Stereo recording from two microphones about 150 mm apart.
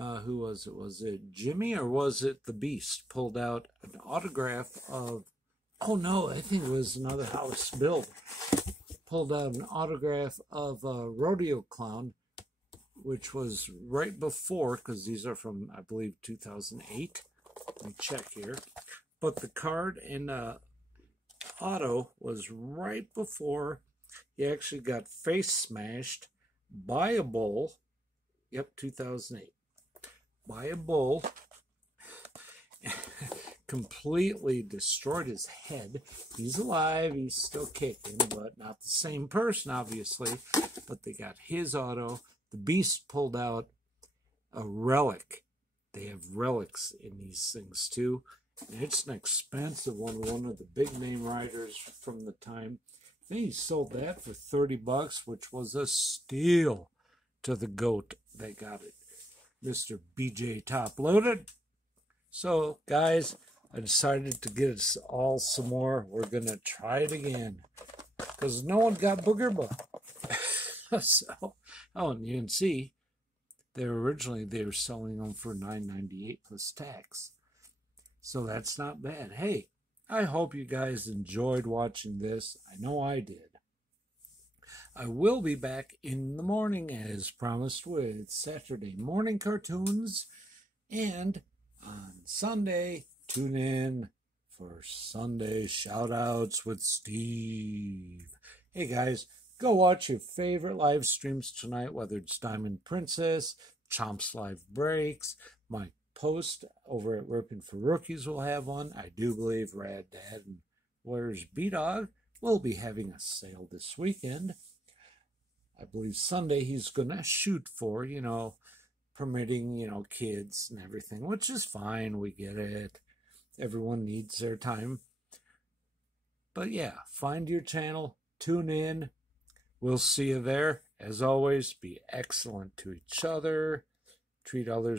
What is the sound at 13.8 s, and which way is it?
Speech, centre (ahead or behind).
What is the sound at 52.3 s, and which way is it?
Speech, 45° right (ahead or behind).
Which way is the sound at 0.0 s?
30° right (ahead or behind).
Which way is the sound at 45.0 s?
15° right (ahead or behind).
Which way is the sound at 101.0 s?
15° right (ahead or behind).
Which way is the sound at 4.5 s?
15° right (ahead or behind).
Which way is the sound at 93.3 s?
40° right (ahead or behind).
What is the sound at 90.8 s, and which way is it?
Speech, 55° right (ahead or behind).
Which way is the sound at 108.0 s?
5° right (ahead or behind).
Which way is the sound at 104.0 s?
5° left (ahead or behind).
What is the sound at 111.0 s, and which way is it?
Speech, 15° right (ahead or behind).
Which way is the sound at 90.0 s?
40° right (ahead or behind).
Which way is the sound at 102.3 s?
20° right (ahead or behind).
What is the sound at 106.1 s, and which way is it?
Speech, 40° right (ahead or behind).